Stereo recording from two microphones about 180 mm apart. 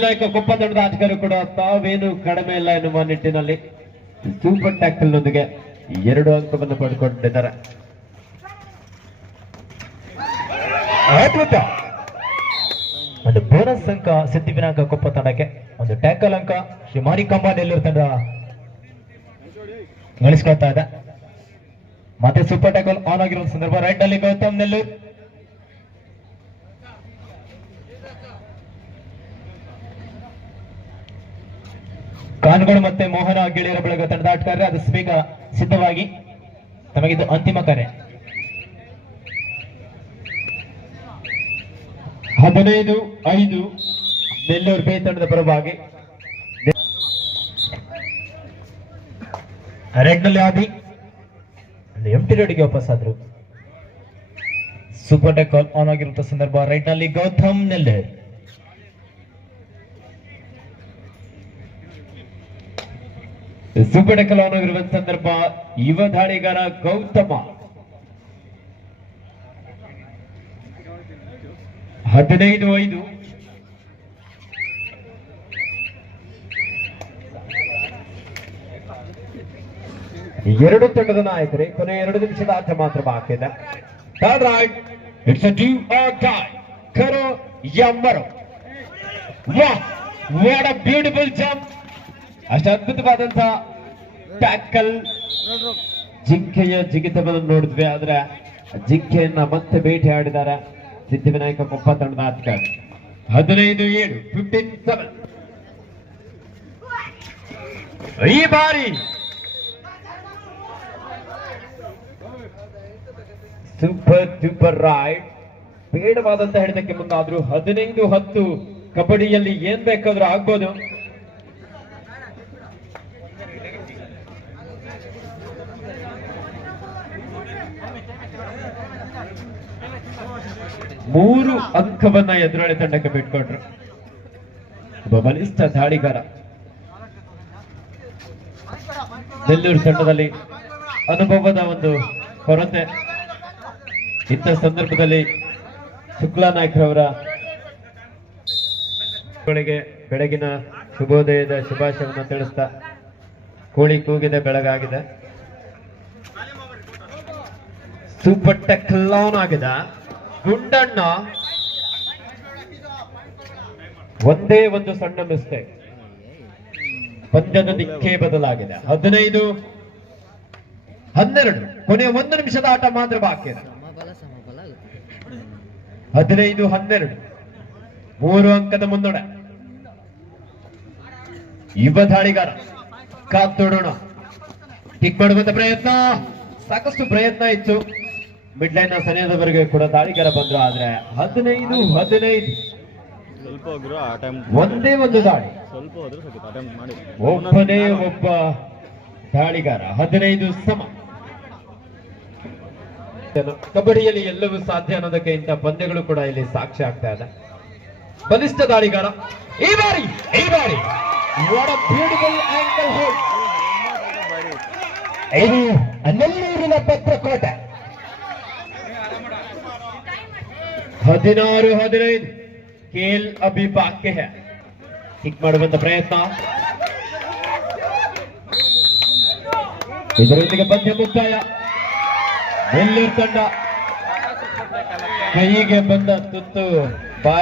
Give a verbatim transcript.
ಕೊಪ್ಪದ ಆಟಗಾರರು ಕೂಡ ತಾವೇನು ಕಡಿಮೆ ಇಲ್ಲ ಎನ್ನುವ ನಿಟ್ಟಿನಲ್ಲಿ ಸೂಪರ್ ಟ್ಯಾಕಲ್ ನೊಂದಿಗೆ ಎರಡು ಅಂಕವನ್ನು ಪಡೆದುಕೊಂಡಿದ್ದಾರೆ. ಅದ್ಭುತ ಒಂದು ಬೋನಸ್ ಅಂಕ ಸಿದ್ಧಿವಿನಾಯಕ ಕೊಪ್ಪ ತಂಡಕ್ಕೆ, ಒಂದು ಟ್ಯಾಕಲ್ ಅಂಕ ಶ್ರೀ ಮಾರಿಕಾಂಬ ನೆಲ್ಲೂರು ತಂಡ ಗಳಿಸ್ಕೊಳ್ತಾ ಇದೆ. ಮತ್ತೆ ಸೂಪರ್ ಟ್ಯಾಕಲ್ ಆನ್ ಆಗಿರುವ ಸಂದರ್ಭ ರೈಟ್ ನಲ್ಲಿ ಗೌತಮ್ ನೆಲ್ಲೂರು, ಕಾನ್ಗೋಡು ಮತ್ತೆ ಮೋಹನ ಗೆಳೆಯರ ಬಳಗ ತಂಡದ ಆಟಗಾರರು ಅದು ಬೇಗ ಸಿದ್ಧವಾಗಿ ತಮಗಿದು ಅಂತಿಮ ಕರೆ. ಹದಿನೈದು ಐದು ನೆಲ್ಲೂರು ಬೇ ತಂಡದ ಪರವಾಗಿ ರೆಡ್ ನಲ್ಲಿ ಆದಿ ಎಂಟಿ ರೋಡಿಗೆ ವಾಪಸ್ ಆದ್ರು. ಸೂಪರ್ ಟ್ಯಾಕಲ್ ಆನ್ ಆಗಿರುವಂತಹ ಸಂದರ್ಭ ರೈಟ್ ನಲ್ಲಿ Gautam Nellore, super tackle on ಆಗಿರುವ ಸಂದರ್ಭ ಯುವ ದಾಳಿಗಾರ ಗೌತಮ. ಹದಿನೈದು ಐದು ಎರಡು ತಂಡದ ನಾಯಕರೇ ಕೊನೆ ಎರಡು ನಿಮಿಷದ ಆಟ ಮಾತ್ರ ಬಾಕಿ ಇದೆ. It's a due or die, ಕರೋ ಯಾ ಮರೋ. ವಾಹ್, ವಾಟ್ ಅ ಬ್ಯೂಟಿಫುಲ್ ಜಂಪ್, ಅಷ್ಟು ಅದ್ಭುತವಾದಂತಹ ಟ್ಯಾಕಲ್. ಜಿಂಕೆಯ ಜಿಗಿತವನ್ನು ನೋಡಿದ್ವಿ, ಆದ್ರೆ ಜಿಂಕೆಯನ್ನ ಮತ್ತೆ ಭೇಟಿ ಆಡಿದ್ದಾರೆ ಸಿದ್ಧಿವಿನಾಯಕ ಕೊಪ್ಪ ತಂಡದ ಆಟಗಾರ. ಹದಿನೈದು ಏಳು ಫಿಫ್ಟೀನ್ ಸೆವೆನ್. ಈ ಬಾರಿ ಸೂಪರ್ ಸೂಪರ್ ರೈಡ್, ಬೇಡವಾದಂತ ಹಿಡಿತಕ್ಕೆ ಮುಂದಾದ್ರು. ಹದಿನೈದು ಹತ್ತು ಕಬಡ್ಡಿಯಲ್ಲಿ ಏನ್ ಬೇಕಾದ್ರೂ ಆಗ್ಬೋದು. ಮೂರು ಅಂಕವನ್ನ ಎದುರಾಳಿ ತಂಡಕ್ಕೆ ಬಿಟ್ಕೊಟ್ರು. ಒಬ್ಬ ಬಲಿಷ್ಠ ದಾಳಿಗಾರ ನೆಲ್ಲೂರು ತಂಡದಲ್ಲಿ ಅನುಭವದ ಒಂದು ಕೊರತೆ. ಇಂಥ ಸಂದರ್ಭದಲ್ಲಿ ಶುಕ್ಲಾ ನಾಯ್ಕರವರ ಬೆಳಗಿನ ಶುಭೋದಯದ ಶುಭಾಶಯವನ್ನು ತಿಳಿಸ್ತಾ ಕೋಳಿ ಕೂಗಿದೆ, ಬೆಳಗಾಗಿದೆ. ಸೂಪರ್ ಟ್ಯಾಕಲ್ ಆನ್ ಆಗಿದೆ. ಗುಂಡಣ್ಣ ಒಂದೇ ಒಂದು ಸಣ್ಣ ಮಿಸ್ಟೇಕ್, ಪಂದ್ಯದ ದಿಕ್ಕೇ ಬದಲಾಗಿದೆ. ಹದಿನೈದು ಹನ್ನೆರಡು, ಕೊನೆಯ ಒಂದು ನಿಮಿಷದ ಆಟ ಮಾತ್ರ ಬಾಕಿ ಇದೆ. ಹದಿನೈದು ಹನ್ನೆರಡು, ಮೂರು ಅಂಕದ ಮುನ್ನಡೆ. ಯುವ ದಾಳಿಗಾರ ಕಾತೋಡೋಣ, ಟಿಕ್ ಮಾಡುವಂತ ಪ್ರಯತ್ನ, ಸಾಕಷ್ಟು ಪ್ರಯತ್ನ ಇತ್ತು. ಮಿಡ್ ಲೈನ್ ಸನಿಯದವರೆಗೆ ಕೂಡ ದಾಳಿಗಾರ ಬಂದ್ರು, ಆದ್ರೆ ಹದಿನೈದು ಹದಿನೈದು ಒಂದೇ ಒಂದು ದಾಳಿ, ಒಬ್ಬನೇ ಒಬ್ಬ ದಾಳಿಗಾರ. ಹದಿನೈದು ಸಮ. ಕಬಡ್ಡಿಯಲ್ಲಿ ಎಲ್ಲವೂ ಸಾಧ್ಯ ಅನ್ನೋದಕ್ಕೆ ಇಂಥ ಪಂದ್ಯಗಳು ಕೂಡ ಇಲ್ಲಿ ಸಾಕ್ಷಿ ಆಗ್ತಾ ಇದೆ. ಬಲಿಷ್ಠ ದಾಳಿಗಾರ ಈ ಬಾರಿ ಈ ಬಾರಿ what a beautiful ankle hold. ಇದು ನೆಲ್ಲೂರಿನ ಪತ್ರಕೋಟೆ. ಹದಿನಾರು ಹದಿನೈದು, खेल अभी बाकी है. ಕಿಕ್ ಮಾಡುವಂತ ಪ್ರಯತ್ನ, ಇದರೊಂದಿಗೆ ಪಂದ್ಯ ಮುಕ್ತಾಯ. ನೆಲ್ಲೂರು ತಂಡ ಕೈಗೆ ಬಂದ ತುತ್ತು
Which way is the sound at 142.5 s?
35° right (ahead or behind).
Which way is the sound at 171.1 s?
40° right (ahead or behind).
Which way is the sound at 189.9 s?
35° right (ahead or behind).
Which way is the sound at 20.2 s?
45° right (ahead or behind).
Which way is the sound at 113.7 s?
10° right (ahead or behind).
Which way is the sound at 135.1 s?
35° right (ahead or behind).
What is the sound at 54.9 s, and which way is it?
A man's voice, 50° right (ahead or behind).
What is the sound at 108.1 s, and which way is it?
A man's voice, 10° right (ahead or behind).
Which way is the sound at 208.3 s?
5° right (ahead or behind).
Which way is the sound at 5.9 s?
55° right (ahead or behind).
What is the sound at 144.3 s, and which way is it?
A man's voice, 35° right (ahead or behind).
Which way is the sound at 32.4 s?
40° right (ahead or behind).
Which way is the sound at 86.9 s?
50° right (ahead or behind).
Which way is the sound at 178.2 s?
45° right (ahead or behind).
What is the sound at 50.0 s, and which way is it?
A man's voice, 5° right (ahead or behind).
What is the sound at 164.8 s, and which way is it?
A man's voice, 15° right (ahead or behind).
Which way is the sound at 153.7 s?
20° left (ahead or behind).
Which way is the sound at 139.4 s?
35° right (ahead or behind).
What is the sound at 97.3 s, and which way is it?
A man's voice, 25° right (ahead or behind).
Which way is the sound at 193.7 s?
30° left (ahead or behind).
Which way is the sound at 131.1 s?
35° right (ahead or behind).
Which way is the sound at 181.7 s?
45° right (ahead or behind).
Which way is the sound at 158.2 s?
40° left (ahead or behind).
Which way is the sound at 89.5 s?
45° right (ahead or behind).